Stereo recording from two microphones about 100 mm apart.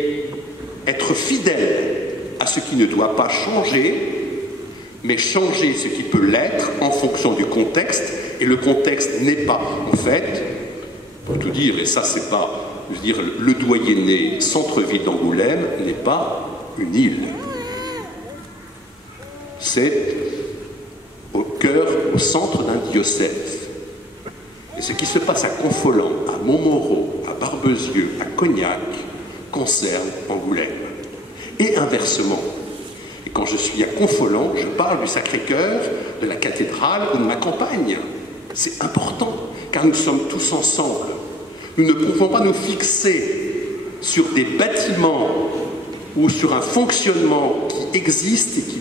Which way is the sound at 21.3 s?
50° left (ahead or behind).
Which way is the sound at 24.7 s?
45° left (ahead or behind).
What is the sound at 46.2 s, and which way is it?
A man's voice, 45° left (ahead or behind).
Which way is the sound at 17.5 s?
40° right (ahead or behind).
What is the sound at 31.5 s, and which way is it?
Speech, 45° left (ahead or behind).